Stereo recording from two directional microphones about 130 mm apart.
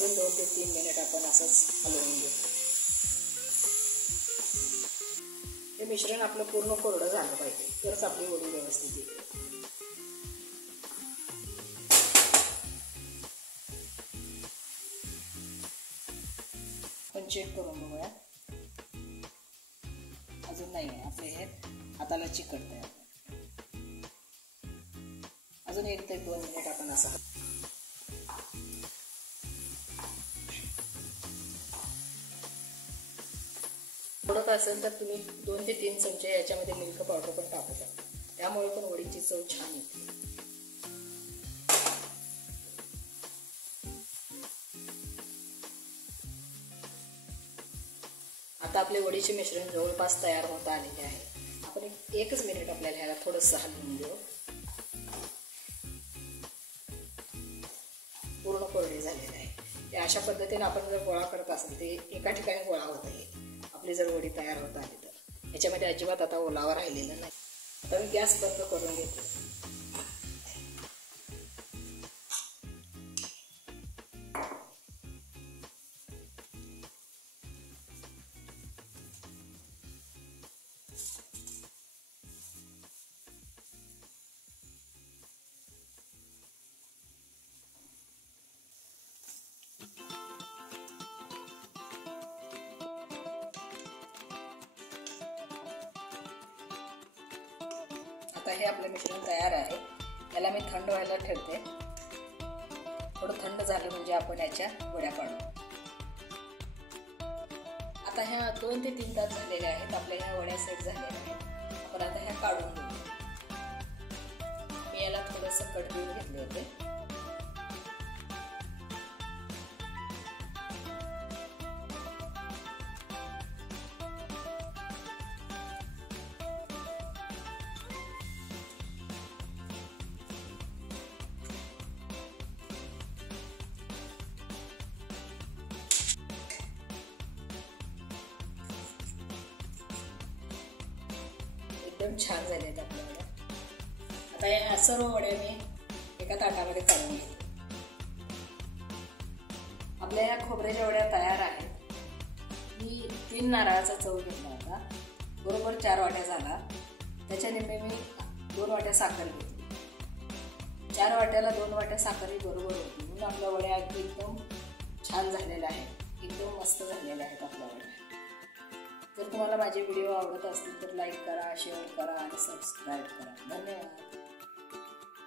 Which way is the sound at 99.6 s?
Centre (ahead or behind).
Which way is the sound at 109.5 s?
Centre (ahead or behind).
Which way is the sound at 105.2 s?
Centre (ahead or behind).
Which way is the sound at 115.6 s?
Centre (ahead or behind).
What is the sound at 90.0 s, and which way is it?
Music, centre (ahead or behind).